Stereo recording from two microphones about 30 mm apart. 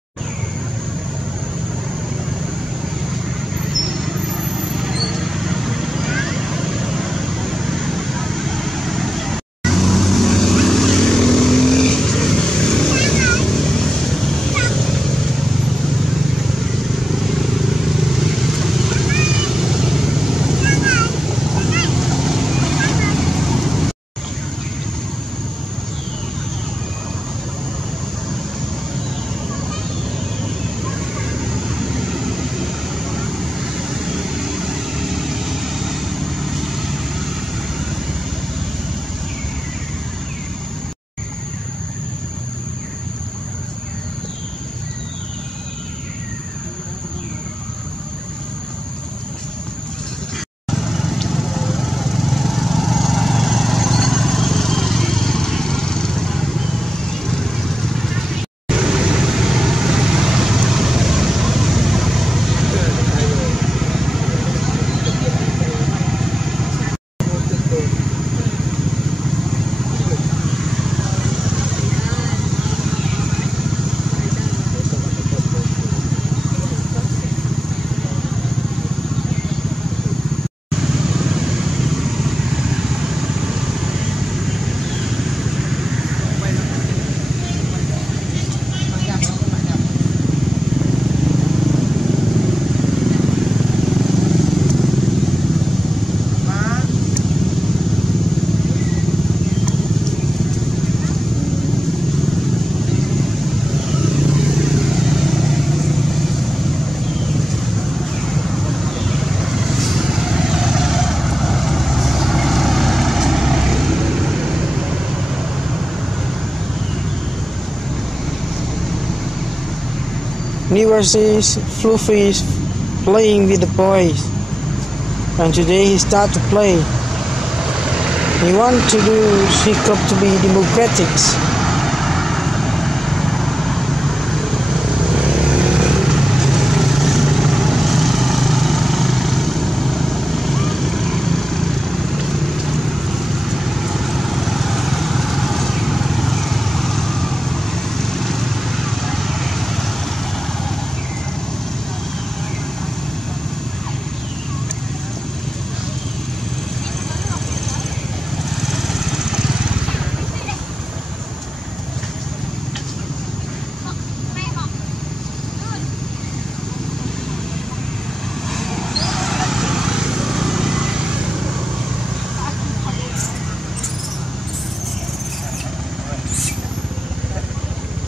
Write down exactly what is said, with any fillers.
Newer sees Fluffy playing with the boys, and today he started to play. He wants to do his club to be democratic.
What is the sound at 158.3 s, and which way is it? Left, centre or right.
Vehicle, centre.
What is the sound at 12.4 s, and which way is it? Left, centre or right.
Vehicle, left.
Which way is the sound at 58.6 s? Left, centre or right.
Right.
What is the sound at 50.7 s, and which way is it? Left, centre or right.
Vehicle, centre.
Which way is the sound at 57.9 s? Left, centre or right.
Centre.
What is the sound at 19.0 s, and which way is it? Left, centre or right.
Vehicle, centre.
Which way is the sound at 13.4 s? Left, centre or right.
Centre.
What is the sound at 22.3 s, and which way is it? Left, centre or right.
Vehicle, centre.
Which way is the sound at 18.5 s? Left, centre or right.
Centre.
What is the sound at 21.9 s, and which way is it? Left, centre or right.
Boat, centre.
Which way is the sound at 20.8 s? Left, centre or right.
Right.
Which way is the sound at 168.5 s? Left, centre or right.
Centre.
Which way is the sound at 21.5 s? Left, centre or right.
Right.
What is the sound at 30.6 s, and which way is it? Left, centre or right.
Vehicle, centre.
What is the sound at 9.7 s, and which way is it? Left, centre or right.
Vehicle, centre.